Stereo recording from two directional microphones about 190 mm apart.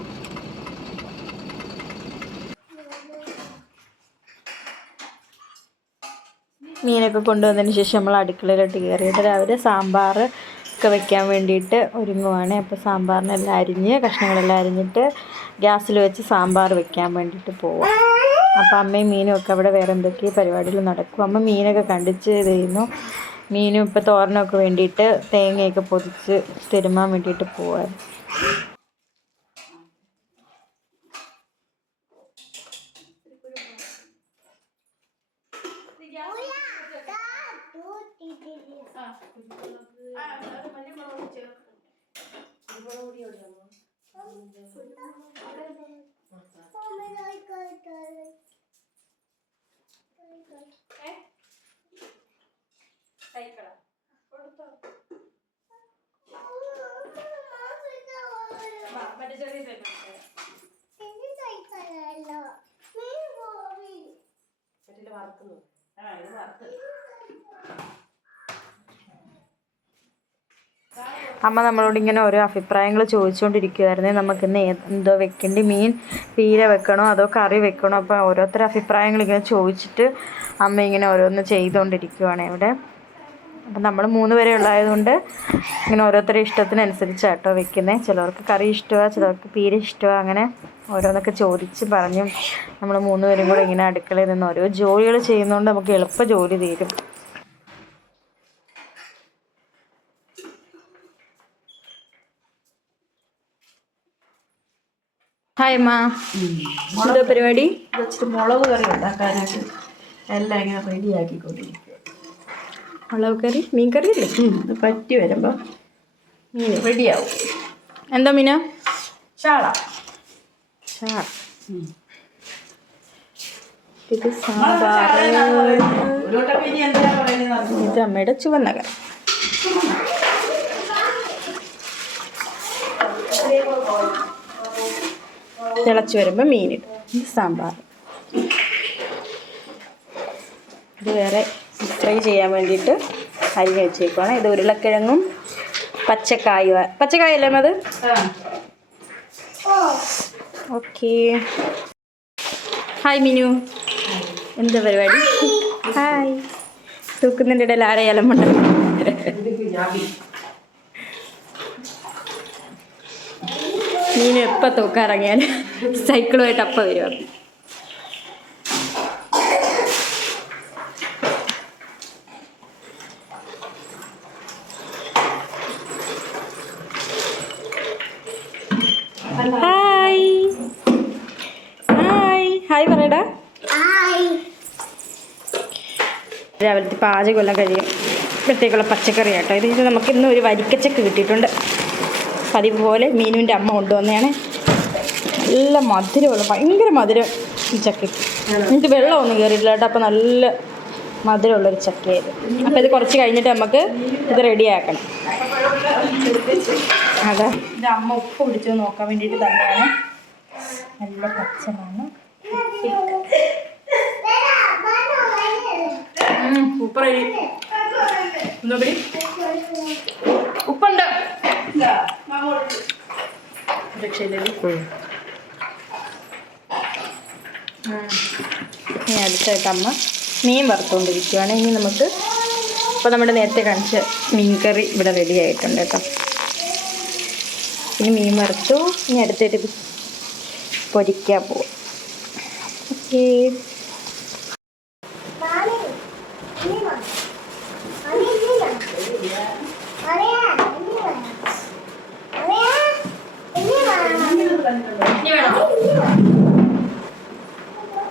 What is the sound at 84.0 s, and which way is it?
A woman's voice, 25° left (ahead or behind).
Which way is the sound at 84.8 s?
25° left (ahead or behind).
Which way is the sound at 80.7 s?
5° left (ahead or behind).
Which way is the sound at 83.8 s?
10° left (ahead or behind).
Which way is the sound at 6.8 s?
15° left (ahead or behind).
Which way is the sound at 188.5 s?
Centre (ahead or behind).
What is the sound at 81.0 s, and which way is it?
A woman's voice, 20° left (ahead or behind).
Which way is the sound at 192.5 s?
5° right (ahead or behind).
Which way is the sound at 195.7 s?
5° left (ahead or behind).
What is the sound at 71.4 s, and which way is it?
A man's voice, centre (ahead or behind).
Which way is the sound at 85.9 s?
10° left (ahead or behind).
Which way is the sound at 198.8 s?
5° left (ahead or behind).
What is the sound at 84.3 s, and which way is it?
A woman's voice, 15° left (ahead or behind).